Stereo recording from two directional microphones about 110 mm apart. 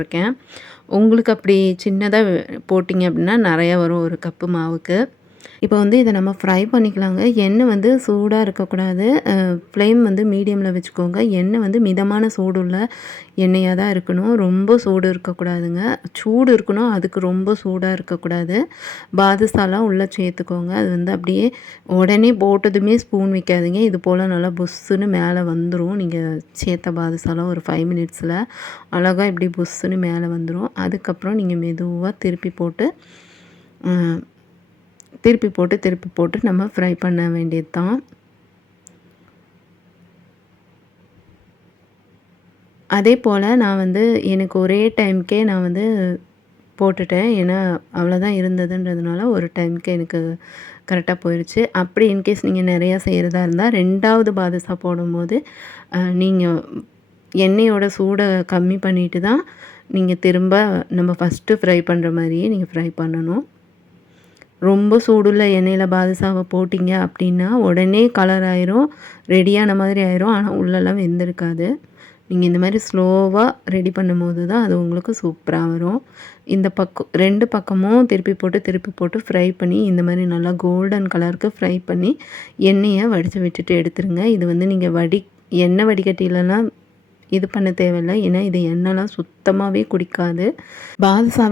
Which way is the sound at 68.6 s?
20° left (ahead or behind).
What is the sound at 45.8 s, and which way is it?
Speech, 20° left (ahead or behind).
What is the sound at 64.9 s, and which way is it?
Speech, 20° left (ahead or behind).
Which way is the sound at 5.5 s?
50° left (ahead or behind).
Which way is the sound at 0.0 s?
5° left (ahead or behind).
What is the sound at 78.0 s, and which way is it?
Speech, 20° left (ahead or behind).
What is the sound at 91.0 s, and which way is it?
Speech, 45° left (ahead or behind).